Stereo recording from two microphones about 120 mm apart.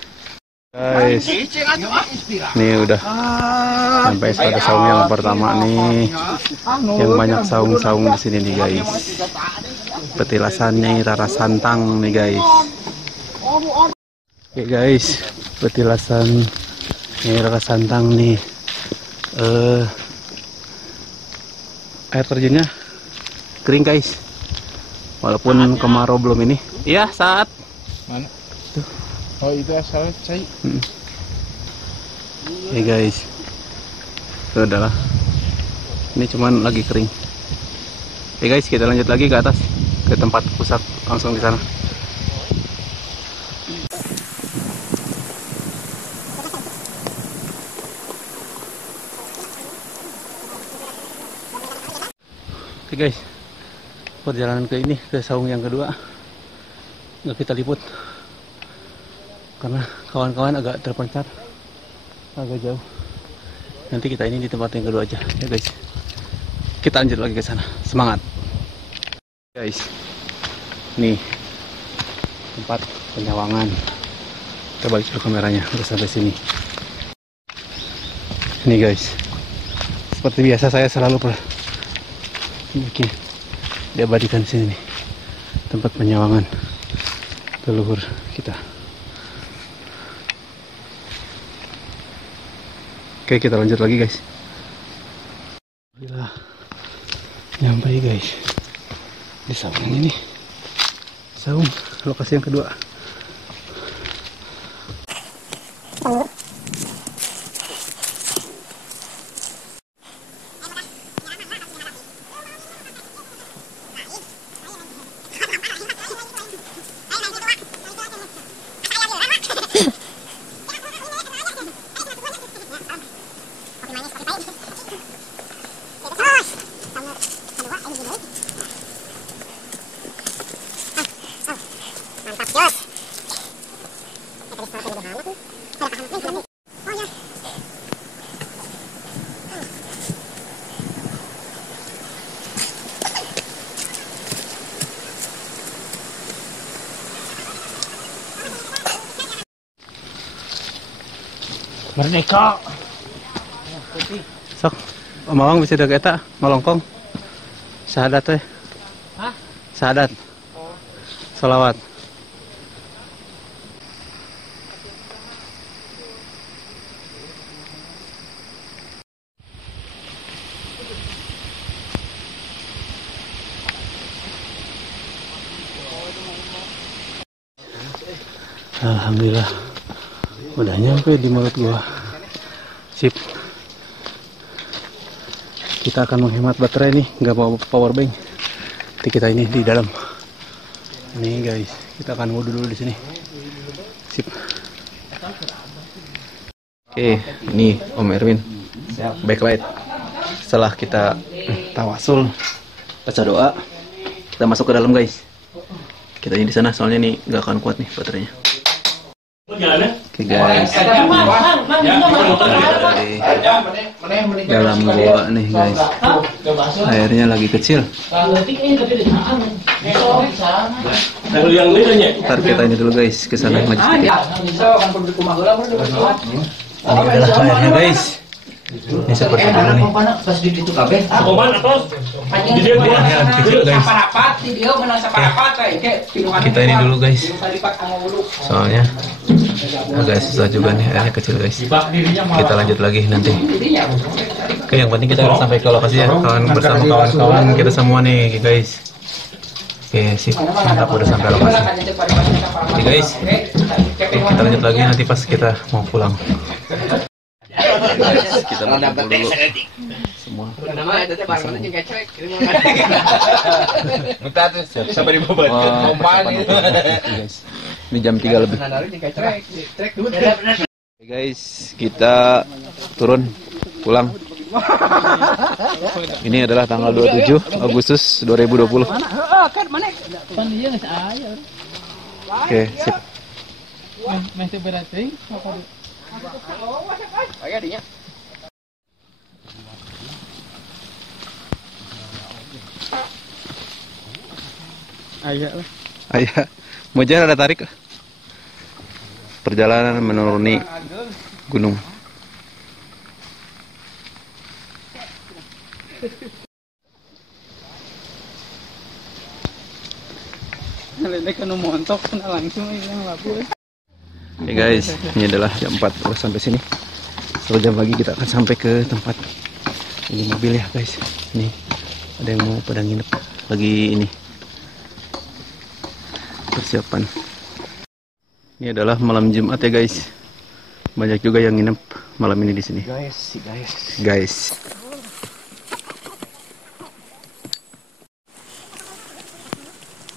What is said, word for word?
Guys, nih udah sampai pada saung yang pertama nih, yang banyak saung-saung di sini nih guys. Petilasannya Rara Santang nih guys. Oke guys, petilasan ini Rara Santang nih. Uh, air terjunnya kering guys, walaupun kemarau belum ini. Iya saat. Mana? Tuh. Oh itu asalnya cai. Hmm. Hey guys, itu adalah ini cuman lagi kering. Hey guys, kita lanjut lagi ke atas ke tempat pusat langsung di sana. Oke guys, perjalanan ke ini ke saung yang kedua nggak kita liput karena kawan-kawan agak terpencar, agak jauh. Nanti kita ini di tempat yang kedua aja ya guys. Kita lanjut lagi ke sana. Semangat guys. Nih tempat penyawangan. Kita balik dulu kameranya udah sampai sini. Nih guys, seperti biasa saya selalu per bikin diabadikan sini nih, tempat penyawangan leluhur kita. Oke, kita lanjut lagi guys. Alhamdulillah nyampe guys di saung yang ini, saung lokasi yang kedua. Merdeka. Sok, Mawang bisa dek eta ngelongkong. Syahadat teh. Hah? Syahadat. Oh. Salawat. Alhamdulillah udah nyampe di mulut gua. Sip, Kita akan menghemat baterai nih, nggak bawa power bank. Nanti kita ini di dalam. Nih guys, kita akan wudhu dulu di sini. Sip. Oke, ini Om Erwin. Backlight. Setelah kita tawasul, baca doa, kita masuk ke dalam guys. Kita ini di sana soalnya nih nggak akan kuat nih baterainya. Oke guys, dari dalam goa nih guys, airnya lagi kecil. Ntar kita ini dulu guys, kesana lagi sedikit. Ini adalah airnya guys. Ini seperti mana nih? Kita ini dulu guys, soalnya agak susah juga nih, airnya kecil guys. Kita lanjut lagi nanti. Oke, yang penting kita harus sampai ke lokasi ya, kawan bersama kawan-kawan kita semua nih guys. Oke, sip, mantap, udah sampai lokasi. Oke guys, kita lanjut lagi nanti pas kita mau pulang. Guys, kita kumpul dulu semua. Siapa di bawah? Ini jam tiga lebih. Oke guys, kita turun pulang. Ini adalah tanggal dua puluh tujuh Agustus dua ribu dua puluh. Oke, sip. Ayah lah. Ayah. Mojar ada tarik. Perjalanan menuruni gunung. Lelek kan montok kena langsung hilang lapu. Oke guys, ini adalah jam empat udah sampai sini. Satu jam lagi kita akan sampai ke tempat ini mobil ya guys. Nih ada yang mau pada nginep lagi ini persiapan. Ini adalah malam Jumat ya guys. Banyak juga yang nginep malam ini di sini. Guys, guys, guys.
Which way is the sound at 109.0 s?
25° right (ahead or behind).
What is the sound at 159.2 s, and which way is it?
Speech, 5° right (ahead or behind).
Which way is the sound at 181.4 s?
25° right (ahead or behind).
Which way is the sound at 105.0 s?
5° right (ahead or behind).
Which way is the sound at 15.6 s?
20° right (ahead or behind).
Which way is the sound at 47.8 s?
Centre (ahead or behind).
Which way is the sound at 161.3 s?
10° left (ahead or behind).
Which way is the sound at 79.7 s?
5° left (ahead or behind).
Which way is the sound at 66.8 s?
5° left (ahead or behind).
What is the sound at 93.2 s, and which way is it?
Speech, 5° left (ahead or behind).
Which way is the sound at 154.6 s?
10° left (ahead or behind).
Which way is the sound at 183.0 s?
15° right (ahead or behind).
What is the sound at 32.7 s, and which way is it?
Speech, centre (ahead or behind).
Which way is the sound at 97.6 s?
60° right (ahead or behind).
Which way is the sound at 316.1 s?
25° right (ahead or behind).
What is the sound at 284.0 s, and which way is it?
Speech, 75° right (ahead or behind).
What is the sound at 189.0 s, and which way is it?
Speech, 25° left (ahead or behind).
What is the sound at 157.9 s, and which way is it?
Speech, 15° left (ahead or behind).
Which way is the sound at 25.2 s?
25° right (ahead or behind).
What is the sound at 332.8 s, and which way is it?
Speech, 25° left (ahead or behind).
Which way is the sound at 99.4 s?
55° right (ahead or behind).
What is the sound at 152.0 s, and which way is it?
Speech, 90° left.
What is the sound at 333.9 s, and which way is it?
Speech, 5° left (ahead or behind).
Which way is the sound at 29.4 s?
90° left.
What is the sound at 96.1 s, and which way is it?
Sniff, 25° right (ahead or behind).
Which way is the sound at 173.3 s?
25° left (ahead or behind).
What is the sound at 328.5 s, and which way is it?
Speech, 5° left (ahead or behind).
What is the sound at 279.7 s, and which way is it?
Snake, 30° right (ahead or behind).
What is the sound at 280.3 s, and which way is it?
Speech, 70° right (ahead or behind).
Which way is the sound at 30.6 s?
Centre (ahead or behind).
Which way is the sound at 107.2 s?
5° left (ahead or behind).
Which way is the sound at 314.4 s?
5° left (ahead or behind).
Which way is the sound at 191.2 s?
Centre (ahead or behind).